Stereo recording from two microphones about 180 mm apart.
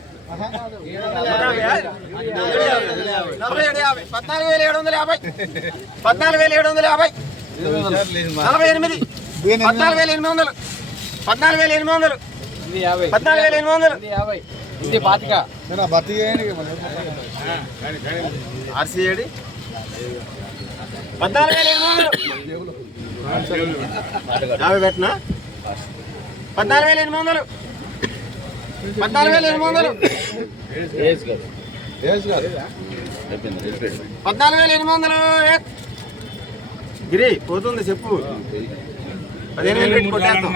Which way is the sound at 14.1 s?
30° right (ahead or behind).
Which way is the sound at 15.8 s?
45° right (ahead or behind).